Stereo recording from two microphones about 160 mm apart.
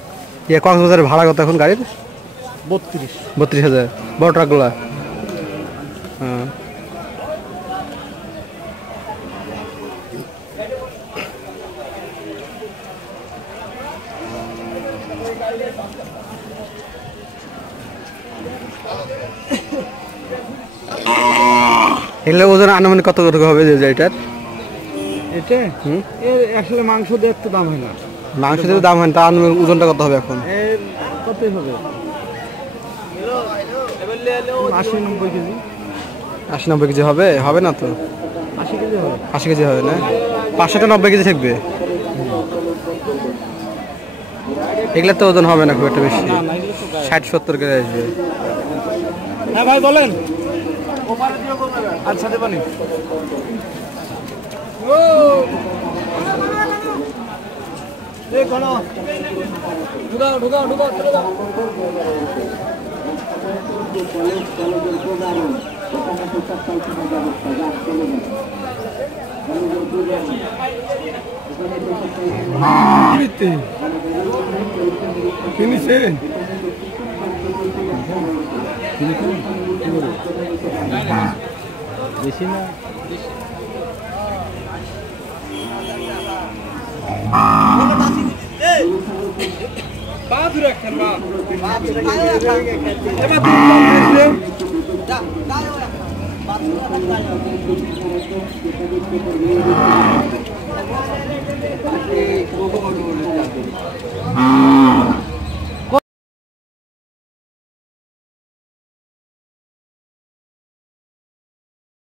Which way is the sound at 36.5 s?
10° right (ahead or behind).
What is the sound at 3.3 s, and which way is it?
A man's voice, 25° right (ahead or behind).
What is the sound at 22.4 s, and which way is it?
A man's voice, 20° right (ahead or behind).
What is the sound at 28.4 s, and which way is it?
A man's voice, 15° right (ahead or behind).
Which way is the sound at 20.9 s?
45° right (ahead or behind).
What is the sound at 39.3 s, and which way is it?
A man's voice, 10° right (ahead or behind).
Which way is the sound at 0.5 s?
10° right (ahead or behind).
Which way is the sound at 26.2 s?
70° right (ahead or behind).